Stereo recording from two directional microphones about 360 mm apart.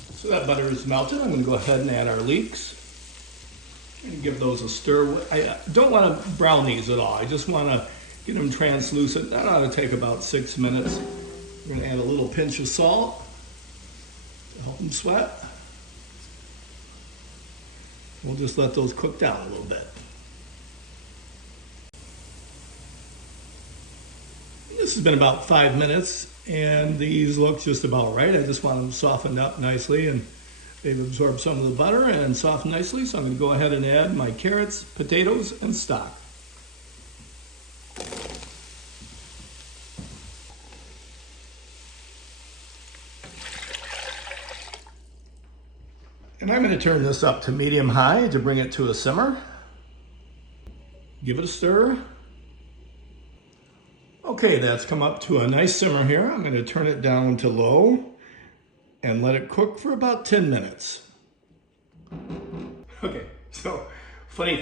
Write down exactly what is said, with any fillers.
So that butter is melted. I'm going to go ahead and add our leeks and give those a stir. I don't want to brown these at all. I just want to get them translucent. That ought to take about six minutes. We're going to add a little pinch of salt to help them sweat. We'll just let those cook down a little bit. This has been about five minutes, and these look just about right. I just want them softened up nicely, and they've absorbed some of the butter and softened nicely, so I'm going to go ahead and add my carrots, potatoes, and stock. And I'm going to turn this up to medium-high to bring it to a simmer. Give it a stir. Okay, that's come up to a nice simmer here. I'm going to turn it down to low and let it cook for about ten minutes. Okay, so funny thing.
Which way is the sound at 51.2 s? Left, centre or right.
Centre.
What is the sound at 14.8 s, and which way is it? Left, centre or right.
Speech, right.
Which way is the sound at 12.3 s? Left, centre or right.
Right.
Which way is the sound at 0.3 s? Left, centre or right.
Centre.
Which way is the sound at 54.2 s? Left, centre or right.
Centre.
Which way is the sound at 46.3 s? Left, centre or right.
Centre.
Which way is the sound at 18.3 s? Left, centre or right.
Centre.